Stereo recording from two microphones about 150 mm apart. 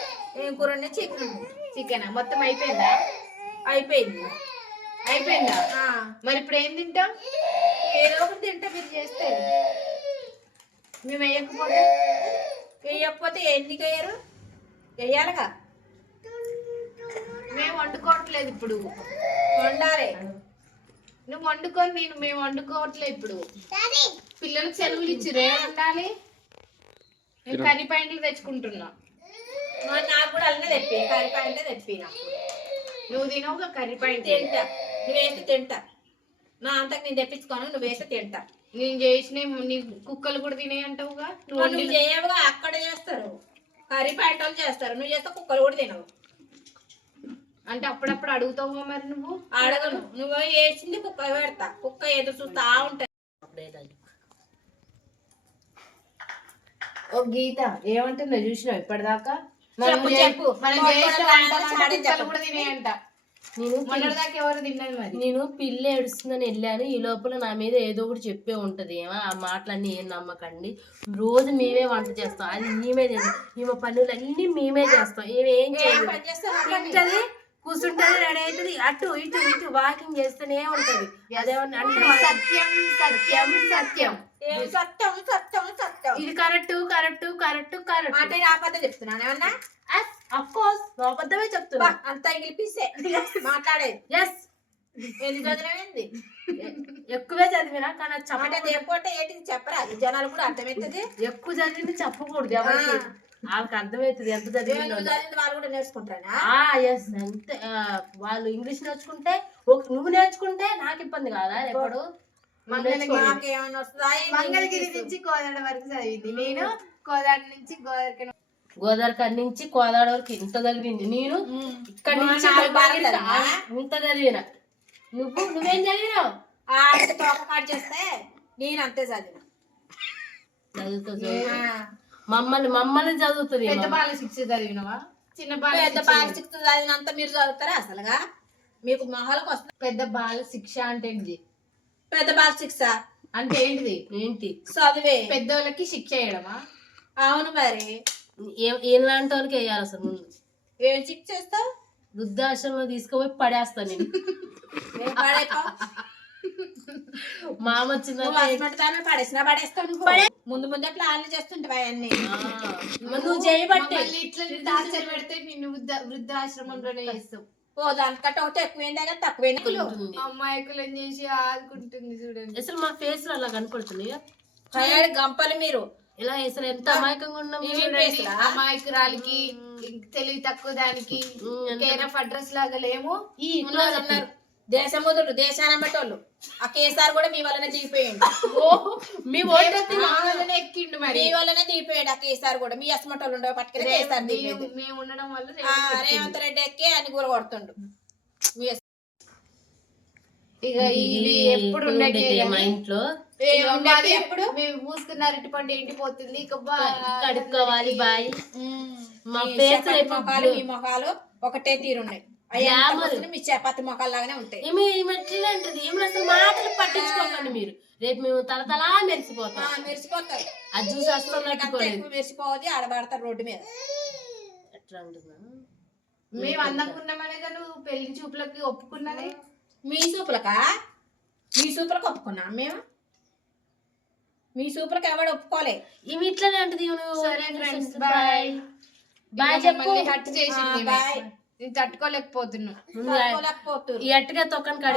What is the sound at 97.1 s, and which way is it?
A woman's voice, centre (ahead or behind).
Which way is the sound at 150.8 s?
20° right (ahead or behind).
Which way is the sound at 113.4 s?
30° right (ahead or behind).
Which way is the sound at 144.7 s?
20° right (ahead or behind).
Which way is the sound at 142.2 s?
25° right (ahead or behind).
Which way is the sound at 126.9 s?
90° right.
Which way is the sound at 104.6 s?
30° right (ahead or behind).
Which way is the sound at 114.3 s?
10° left (ahead or behind).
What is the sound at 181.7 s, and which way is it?
A woman's voice, 15° left (ahead or behind).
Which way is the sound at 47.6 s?
Centre (ahead or behind).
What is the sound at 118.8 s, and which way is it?
Speech, 5° left (ahead or behind).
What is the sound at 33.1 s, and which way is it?
Speech, 5° left (ahead or behind).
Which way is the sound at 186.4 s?
15° right (ahead or behind).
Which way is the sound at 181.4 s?
Centre (ahead or behind).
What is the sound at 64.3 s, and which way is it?
A woman's voice, 20° left (ahead or behind).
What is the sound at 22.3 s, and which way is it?
Speech, 20° left (ahead or behind).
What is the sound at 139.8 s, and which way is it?
A woman's voice, 20° left (ahead or behind).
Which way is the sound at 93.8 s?
Centre (ahead or behind).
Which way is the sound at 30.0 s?
30° right (ahead or behind).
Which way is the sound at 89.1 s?
30° right (ahead or behind).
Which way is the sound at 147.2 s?
25° right (ahead or behind).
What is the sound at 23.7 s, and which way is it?
A woman's voice, 35° right (ahead or behind).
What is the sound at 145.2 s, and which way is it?
A woman's voice, 25° left (ahead or behind).